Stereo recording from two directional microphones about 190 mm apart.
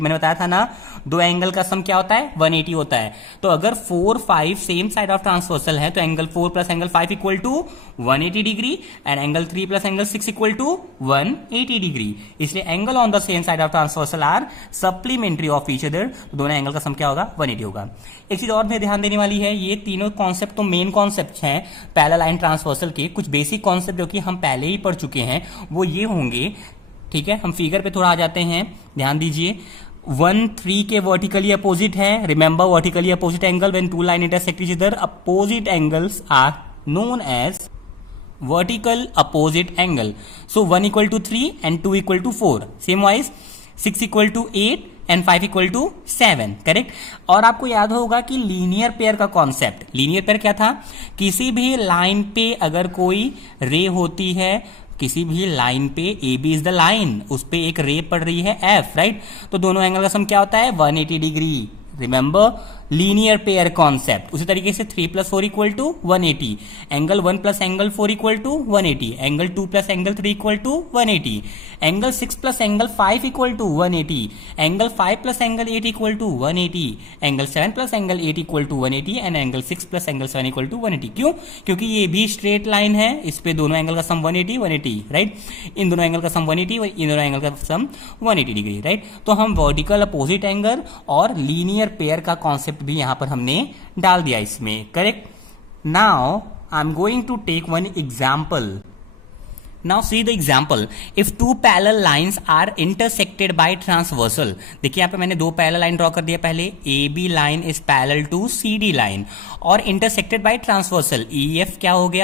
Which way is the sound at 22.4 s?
25° left (ahead or behind).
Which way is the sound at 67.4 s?
30° left (ahead or behind).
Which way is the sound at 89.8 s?
25° left (ahead or behind).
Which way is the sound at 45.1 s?
30° left (ahead or behind).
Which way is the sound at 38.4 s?
35° left (ahead or behind).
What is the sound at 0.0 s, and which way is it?
A man's voice, 15° left (ahead or behind).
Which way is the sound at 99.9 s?
50° left (ahead or behind).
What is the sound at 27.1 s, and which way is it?
A man's voice, 25° left (ahead or behind).